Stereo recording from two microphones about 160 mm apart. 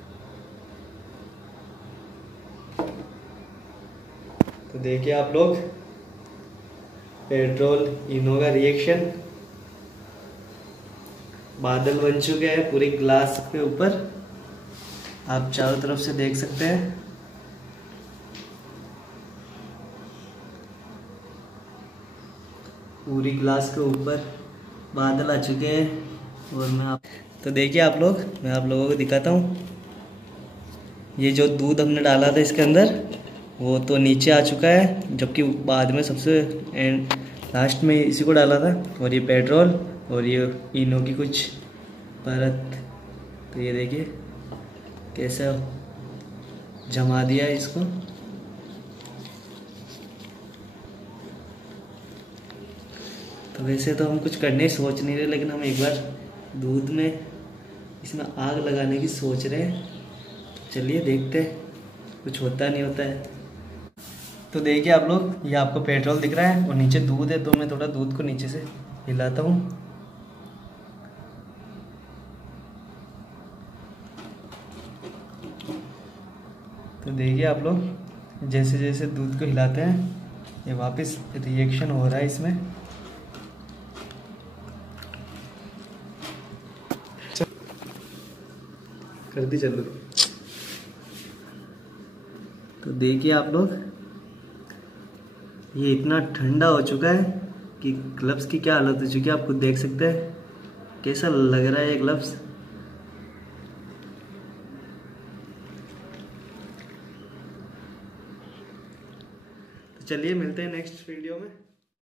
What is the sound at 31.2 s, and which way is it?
Speech, 5° right (ahead or behind).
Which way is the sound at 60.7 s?
10° left (ahead or behind).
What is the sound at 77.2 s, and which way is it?
Speech, 5° left (ahead or behind).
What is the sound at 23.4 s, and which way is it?
A man's voice, 10° left (ahead or behind).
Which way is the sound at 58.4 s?
5° left (ahead or behind).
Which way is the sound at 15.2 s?
10° left (ahead or behind).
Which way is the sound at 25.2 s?
30° left (ahead or behind).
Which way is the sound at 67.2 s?
Centre (ahead or behind).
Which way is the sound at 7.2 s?
5° left (ahead or behind).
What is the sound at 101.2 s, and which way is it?
Speech, 10° left (ahead or behind).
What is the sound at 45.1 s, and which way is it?
Speech, 10° left (ahead or behind).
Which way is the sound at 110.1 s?
10° left (ahead or behind).